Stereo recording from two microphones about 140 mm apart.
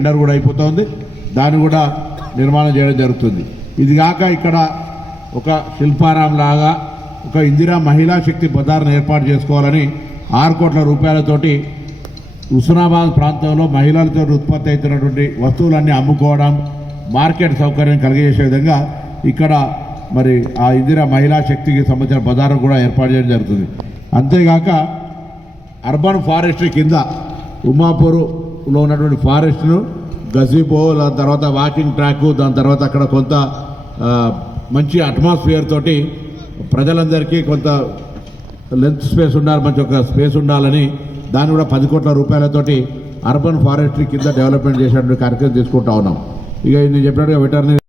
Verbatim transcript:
Tender కూడా అయిపోతుంది, దాన్ని కూడా నిర్మాణం చేయడం జరుగుతుంది. ఇది కాక ఇక్కడ ఒక శిల్పారాం లాగా ఒక ఇందిరా మహిళా శక్తి బజార్ను ఏర్పాటు చేసుకోవాలని ఆరు కోట్ల రూపాయలతోటి హుస్నాబాద్ ప్రాంతంలో మహిళలతో ఉత్పత్తి అవుతున్నటువంటి వస్తువులన్నీ అమ్ముకోవడం, మార్కెట్ సౌకర్యం కలిగజేసే విధంగా ఇక్కడ మరి ఆ ఇందిరా మహిళా శక్తికి సంబంధించిన బజార్ను కూడా ఏర్పాటు చేయడం జరుగుతుంది. అంతేగాక అర్బన్ ఫారెస్ట్రీ కింద ఉమ్మాపూర్లో ఉన్నటువంటి ఫారెస్ట్ను గజీబో, దాని తర్వాత వాకింగ్ ట్రాక్, దాని తర్వాత అక్కడ కొంత మంచి అట్మాస్ఫియర్ తోటి ప్రజలందరికీ కొంత లెంత్ స్పేస్ ఉండాలి, మంచి ఒక స్పేస్ ఉండాలని దాన్ని కూడా పది కోట్ల రూపాయలతోటి అర్బన్ ఫారెస్ట్రీ కింద డెవలప్మెంట్ చేసేటువంటి కార్యక్రమం తీసుకుంటా ఉన్నాం. ఇక నేను చెప్పినట్టుగా వెటర్నరీ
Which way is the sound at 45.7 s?
20° left (ahead or behind).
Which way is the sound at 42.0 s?
20° left (ahead or behind).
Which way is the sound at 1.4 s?
45° left (ahead or behind).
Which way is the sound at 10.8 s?
45° left (ahead or behind).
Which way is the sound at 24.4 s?
50° left (ahead or behind).